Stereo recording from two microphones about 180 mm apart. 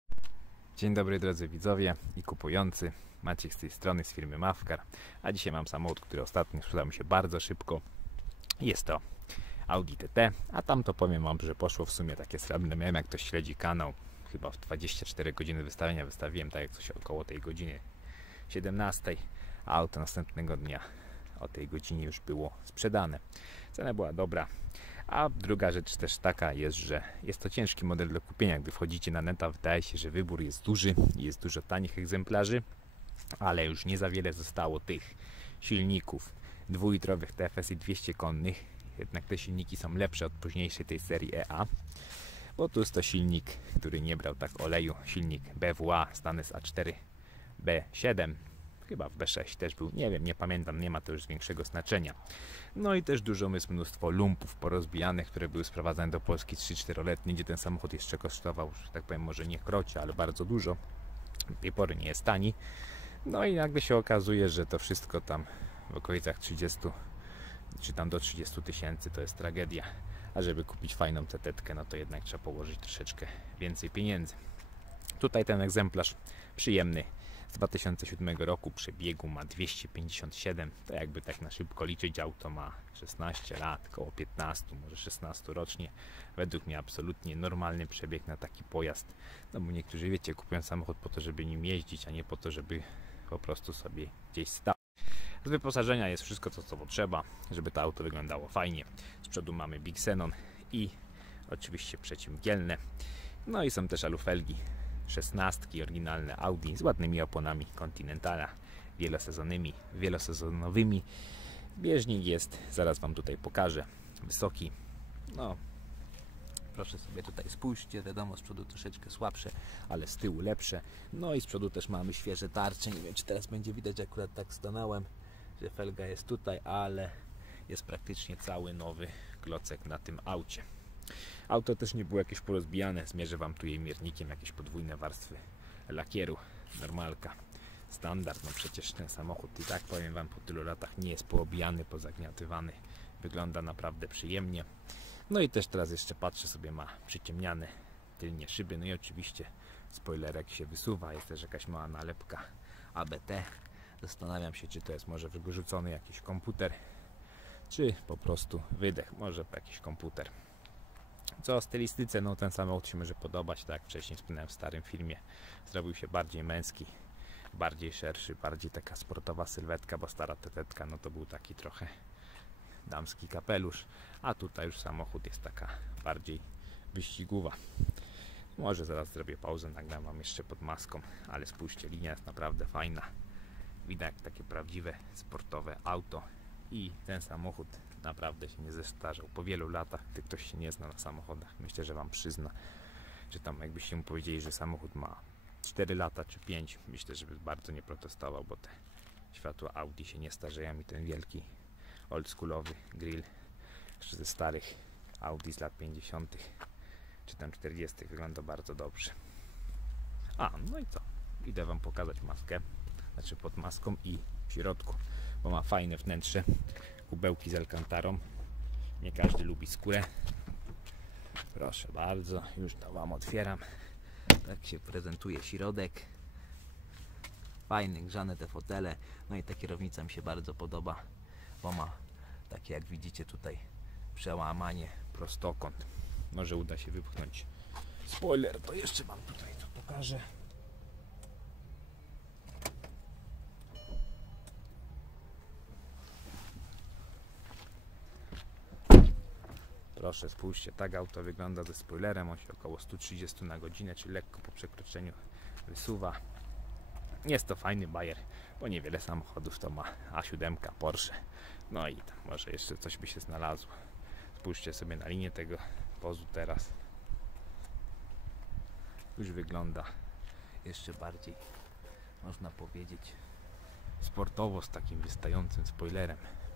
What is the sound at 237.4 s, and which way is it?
Speech, 40° right (ahead or behind).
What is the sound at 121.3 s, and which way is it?
Speech, 30° right (ahead or behind).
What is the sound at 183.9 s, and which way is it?
Speech, 10° right (ahead or behind).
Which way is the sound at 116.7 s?
10° right (ahead or behind).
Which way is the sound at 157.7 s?
25° right (ahead or behind).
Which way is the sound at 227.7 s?
5° right (ahead or behind).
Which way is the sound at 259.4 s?
20° right (ahead or behind).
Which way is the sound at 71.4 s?
10° right (ahead or behind).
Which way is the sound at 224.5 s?
25° left (ahead or behind).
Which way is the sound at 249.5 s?
20° right (ahead or behind).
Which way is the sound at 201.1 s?
10° right (ahead or behind).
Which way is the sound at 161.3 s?
10° right (ahead or behind).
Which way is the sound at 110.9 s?
25° right (ahead or behind).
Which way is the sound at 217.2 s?
55° right (ahead or behind).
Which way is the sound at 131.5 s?
15° right (ahead or behind).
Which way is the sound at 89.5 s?
5° left (ahead or behind).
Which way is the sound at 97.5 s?
20° right (ahead or behind).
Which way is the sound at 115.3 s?
Centre (ahead or behind).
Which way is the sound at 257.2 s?
10° right (ahead or behind).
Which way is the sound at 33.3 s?
15° right (ahead or behind).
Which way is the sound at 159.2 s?
10° right (ahead or behind).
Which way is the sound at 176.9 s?
25° right (ahead or behind).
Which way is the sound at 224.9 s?
10° left (ahead or behind).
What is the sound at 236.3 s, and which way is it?
Speech, 30° right (ahead or behind).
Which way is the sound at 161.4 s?
10° right (ahead or behind).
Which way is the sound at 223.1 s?
15° right (ahead or behind).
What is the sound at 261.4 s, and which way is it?
Speech, centre (ahead or behind).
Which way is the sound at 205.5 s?
10° right (ahead or behind).